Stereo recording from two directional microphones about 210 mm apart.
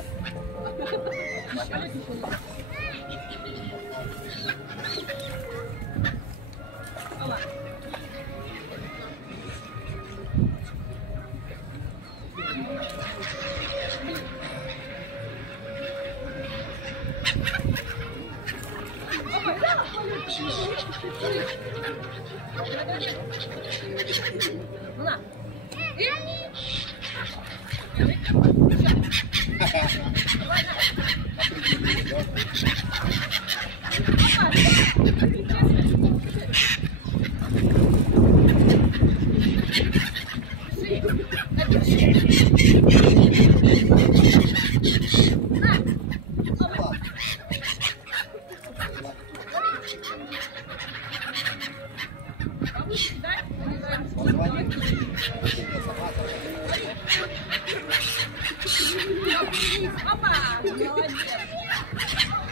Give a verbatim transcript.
Опа! Молодец!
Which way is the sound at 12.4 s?
15° right (ahead or behind).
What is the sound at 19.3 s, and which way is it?
Chatter, 50° right (ahead or behind).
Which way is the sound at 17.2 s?
Centre (ahead or behind).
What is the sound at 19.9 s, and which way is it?
Chatter, centre (ahead or behind).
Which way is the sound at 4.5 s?
30° left (ahead or behind).